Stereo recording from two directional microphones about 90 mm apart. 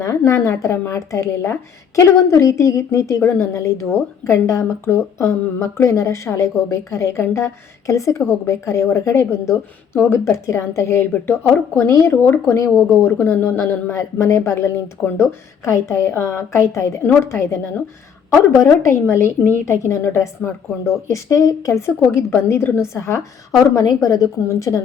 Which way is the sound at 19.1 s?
30° left (ahead or behind).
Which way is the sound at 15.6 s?
35° left (ahead or behind).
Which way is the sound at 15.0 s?
5° left (ahead or behind).